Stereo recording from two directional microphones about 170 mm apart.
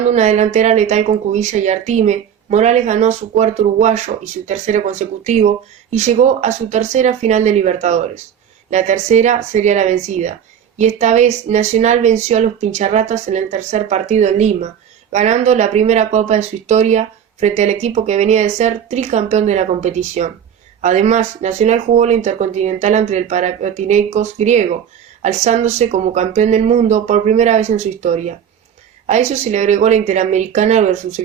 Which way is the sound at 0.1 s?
40° right (ahead or behind).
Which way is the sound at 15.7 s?
40° right (ahead or behind).